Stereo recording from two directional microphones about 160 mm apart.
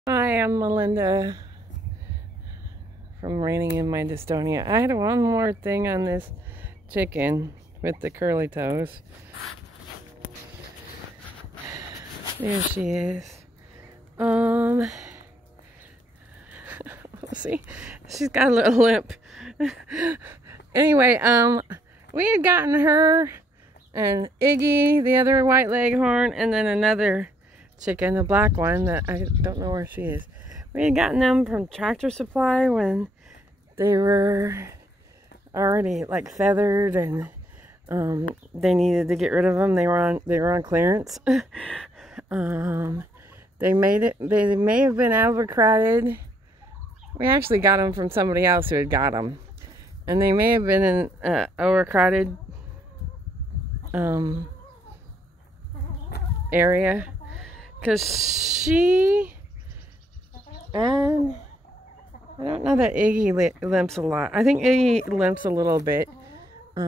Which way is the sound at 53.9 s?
15° right (ahead or behind).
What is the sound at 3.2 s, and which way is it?
Speech, 25° right (ahead or behind).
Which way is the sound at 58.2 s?
45° right (ahead or behind).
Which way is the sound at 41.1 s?
Centre (ahead or behind).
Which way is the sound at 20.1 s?
15° right (ahead or behind).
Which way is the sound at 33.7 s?
20° right (ahead or behind).